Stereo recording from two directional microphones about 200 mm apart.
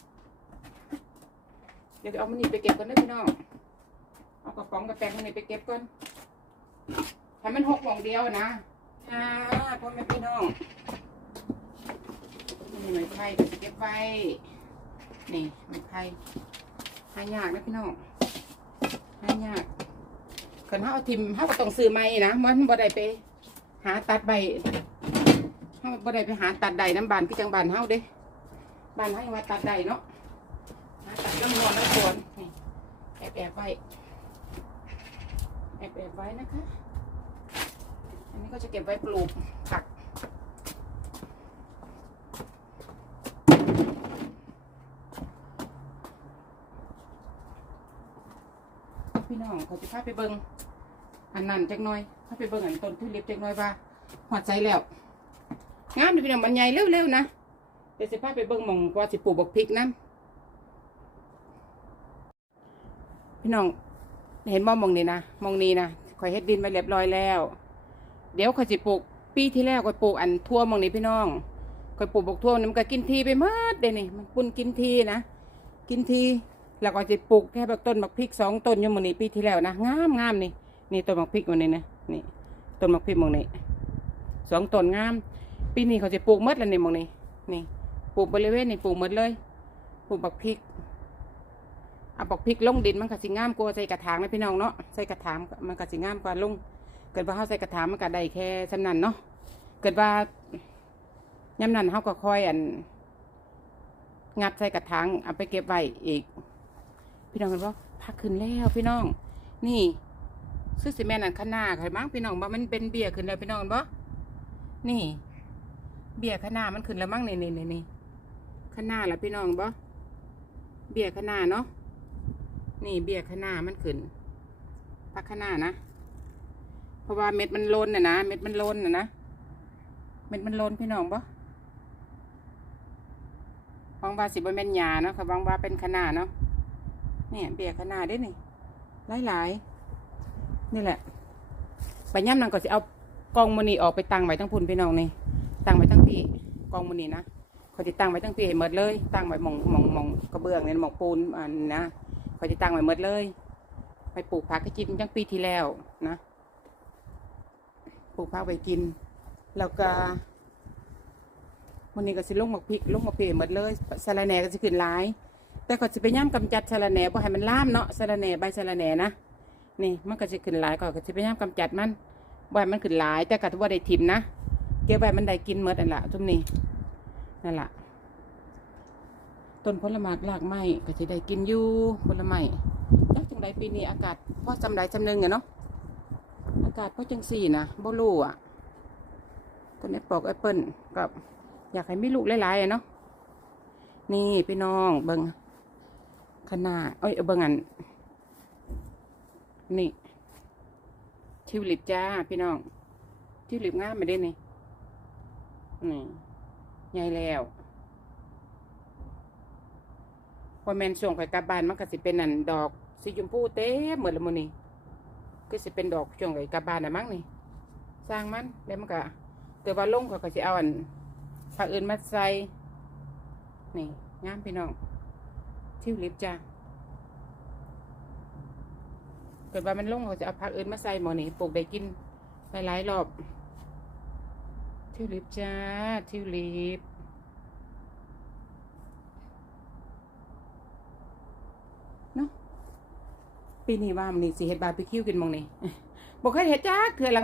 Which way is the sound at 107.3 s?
10° left (ahead or behind).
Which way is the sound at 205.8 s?
5° left (ahead or behind).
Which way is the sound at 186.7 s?
25° left (ahead or behind).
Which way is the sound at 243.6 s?
10° left (ahead or behind).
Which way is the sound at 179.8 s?
25° left (ahead or behind).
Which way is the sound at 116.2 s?
10° left (ahead or behind).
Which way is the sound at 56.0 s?
35° right (ahead or behind).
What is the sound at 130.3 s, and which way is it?
Speech, 10° left (ahead or behind).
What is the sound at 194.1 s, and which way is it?
A woman's voice, 10° left (ahead or behind).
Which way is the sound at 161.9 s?
15° left (ahead or behind).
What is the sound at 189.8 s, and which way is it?
A woman's voice, 15° left (ahead or behind).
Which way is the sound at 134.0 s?
10° left (ahead or behind).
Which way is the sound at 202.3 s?
5° left (ahead or behind).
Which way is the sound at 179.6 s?
25° left (ahead or behind).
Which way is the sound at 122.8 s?
10° left (ahead or behind).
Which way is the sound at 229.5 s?
5° left (ahead or behind).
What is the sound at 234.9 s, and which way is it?
A woman's voice, 5° left (ahead or behind).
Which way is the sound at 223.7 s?
10° left (ahead or behind).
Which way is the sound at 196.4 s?
15° left (ahead or behind).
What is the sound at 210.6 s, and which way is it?
A woman's voice, 10° left (ahead or behind).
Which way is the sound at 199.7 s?
10° left (ahead or behind).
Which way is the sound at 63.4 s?
10° left (ahead or behind).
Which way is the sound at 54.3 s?
20° right (ahead or behind).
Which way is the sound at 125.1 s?
10° left (ahead or behind).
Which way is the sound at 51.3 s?
20° right (ahead or behind).